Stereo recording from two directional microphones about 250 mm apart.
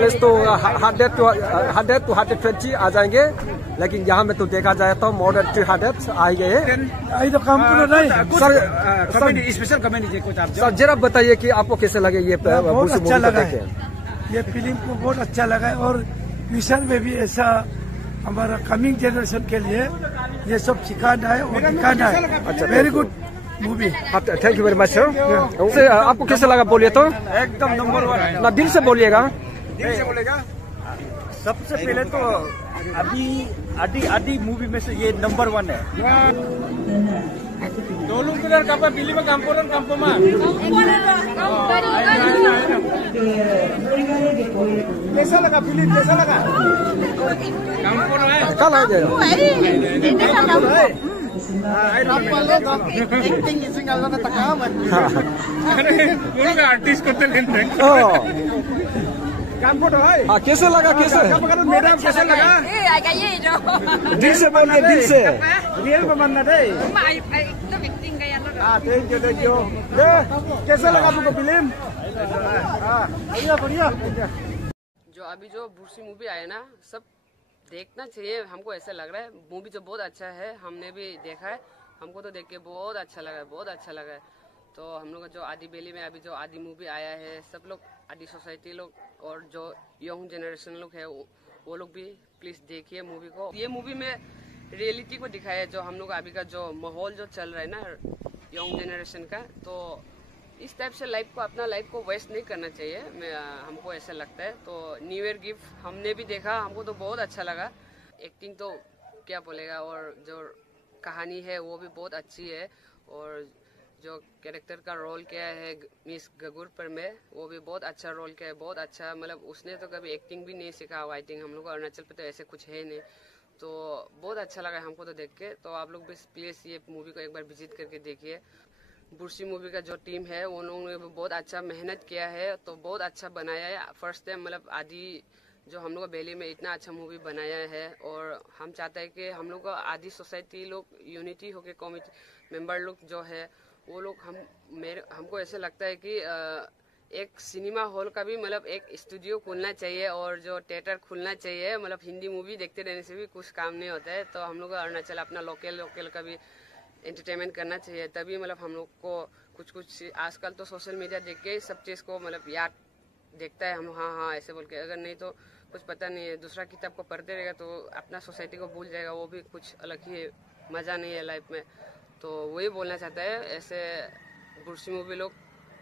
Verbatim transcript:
तो hundred two hundred two hundred twenty आ जाएंगे, लेकिन यहाँ में तो देखा जाए तो मोर देन थ्री हंड्रेड आ गए हैं। सर स्पेशल कमेटी सर जरा बताइए कि आपको कैसे लगे ये? बहुत अच्छा लगा है ये फिल्म को, बहुत अच्छा लगा है। और फ्यूचर में भी ऐसा हमारा कमिंग जनरेशन के लिए ये सब सिखाना है और दिखाना है। अच्छा, very good movie. Thank you very much sir. आपको कैसे लगा बोलिए तो? एकदम नंबर वन। ना दिल से बोलिएगा, दिल से बोलेगा। सबसे पहले तो अभी आदि आदि मूवी में से ये नंबर वन है। दोनों किधर का बिल्ली में काम करो काम पमा कैसा लगा फिल्म? कैसा लगा? काम करो है कल आ जाएगा। आर्टिस्ट करते लेते काम फोटो है। हाँ कैसे लगा? कैसे मैडम कैसे लगा? दिल से बोलिए, दिल से रियल में बनना थे। Thank you thank you. कैसा लगा आपको फिल्म? बढ़िया बढ़िया। जो अभी जो भूसी मूवी आए ना, सब देखना चाहिए, हमको ऐसा लग रहा है। मूवी जो बहुत अच्छा है, हमने भी देखा है, हमको तो देख के बहुत अच्छा लगा है, बहुत अच्छा लगा है। तो हम लोग जो आदि बेली में अभी जो आदि मूवी आया है, सब लोग आदि सोसाइटी लोग और जो यंग जनरेशन लोग है वो लोग भी प्लीज देखिए मूवी को। ये मूवी में रियलिटी को दिखाया है, जो हम लोग अभी का जो माहौल जो चल रहा है ना यंग जनरेशन का, तो इस टाइप से लाइफ को अपना लाइफ को वेस्ट नहीं करना चाहिए, मैं हमको ऐसा लगता है। तो न्यू ईयर गिफ्ट हमने भी देखा, हमको तो बहुत अच्छा लगा। एक्टिंग तो क्या बोलेगा, और जो कहानी है वो भी बहुत अच्छी है, और जो कैरेक्टर का रोल किया है मिस गगुरपर में, वो भी बहुत अच्छा रोल किया है, बहुत अच्छा। मतलब उसने तो कभी एक्टिंग भी नहीं सीखा हुआ। आई थिंक हम लोग अरुणाचल पे तो ऐसे कुछ है नहीं, तो बहुत अच्छा लगा हमको तो देख के। तो आप लोग भी प्लीज ये मूवी को एक बार विजिट करके देखिए। बुर्सी मूवी का जो टीम है उन लोगों ने बहुत अच्छा मेहनत किया है, तो बहुत अच्छा बनाया है। फर्स्ट टाइम मतलब आदि जो हम लोग बेली में इतना अच्छा मूवी बनाया है, और हम चाहते हैं कि हम लोग आदि सोसाइटी लोग यूनिटी होके कमिटी मेंबर लोग जो है वो लोग हम मेरे हमको ऐसे लगता है कि एक सिनेमा हॉल का भी मतलब एक स्टूडियो खुलना चाहिए, और जो थिएटर खुलना चाहिए। मतलब हिंदी मूवी देखते रहने से भी कुछ काम नहीं होता है, तो हम लोग अरुणाचल अपना लोकल लोकल का भी एंटरटेनमेंट करना चाहिए, तभी मतलब हम लोग को कुछ कुछ आजकल तो सोशल मीडिया देख के सब चीज़ को मतलब याद देखता है हम, हाँ हाँ ऐसे बोल के, अगर नहीं तो कुछ पता नहीं है। दूसरा किताब को पढ़ते रहेगा तो अपना सोसाइटी को भूल जाएगा, वो भी कुछ अलग ही मज़ा नहीं है लाइफ में। तो वही बोलना चाहता है ऐसे बुर्सी मूवी लोग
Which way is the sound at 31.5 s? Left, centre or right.
Centre.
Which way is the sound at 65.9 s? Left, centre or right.
Left.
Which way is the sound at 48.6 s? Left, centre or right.
Centre.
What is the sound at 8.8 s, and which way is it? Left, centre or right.
A man's voice, left.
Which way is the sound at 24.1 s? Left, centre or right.
Centre.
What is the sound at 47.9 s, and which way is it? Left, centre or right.
Speech, right.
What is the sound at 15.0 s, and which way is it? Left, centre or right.
A man's voice, centre.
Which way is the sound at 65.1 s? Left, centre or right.
Right.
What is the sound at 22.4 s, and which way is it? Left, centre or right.
Speech, centre.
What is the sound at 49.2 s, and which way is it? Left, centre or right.
Speech, centre.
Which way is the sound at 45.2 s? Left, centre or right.
Left.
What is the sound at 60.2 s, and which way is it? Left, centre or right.
Speech, right.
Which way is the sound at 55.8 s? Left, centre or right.
Right.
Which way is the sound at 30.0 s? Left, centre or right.
Left.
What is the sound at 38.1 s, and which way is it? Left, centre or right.
Speech, centre.